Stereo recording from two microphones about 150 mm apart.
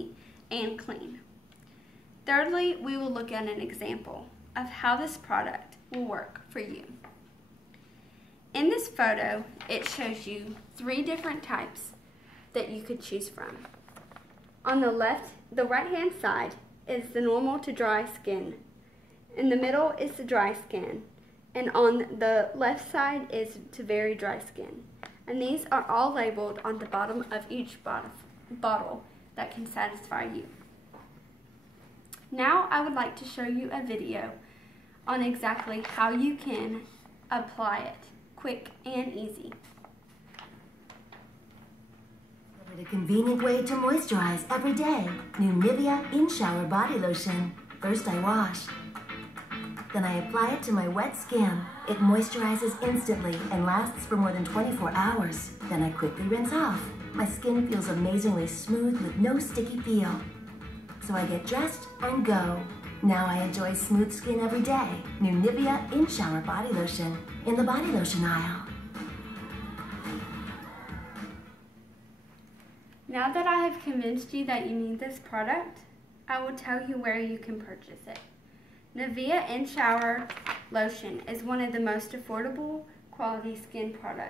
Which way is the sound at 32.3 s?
5° left (ahead or behind).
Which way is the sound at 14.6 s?
15° right (ahead or behind).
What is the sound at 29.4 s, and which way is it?
A woman's voice, 5° left (ahead or behind).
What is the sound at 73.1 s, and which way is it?
Speech, 10° right (ahead or behind).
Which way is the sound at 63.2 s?
Centre (ahead or behind).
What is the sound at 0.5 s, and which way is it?
A woman's voice, 5° right (ahead or behind).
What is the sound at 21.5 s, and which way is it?
A woman's voice, 10° right (ahead or behind).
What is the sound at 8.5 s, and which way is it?
A woman's voice, centre (ahead or behind).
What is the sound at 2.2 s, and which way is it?
A woman's voice, centre (ahead or behind).